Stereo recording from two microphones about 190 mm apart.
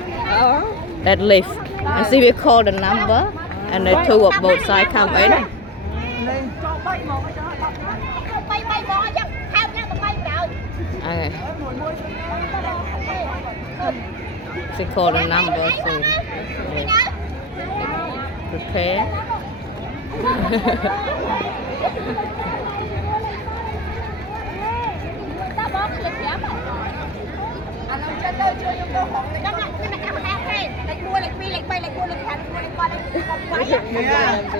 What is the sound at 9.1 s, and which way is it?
Vehicle, 15° right (ahead or behind).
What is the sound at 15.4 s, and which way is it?
A child's voice, 20° right (ahead or behind).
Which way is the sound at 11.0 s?
25° left (ahead or behind).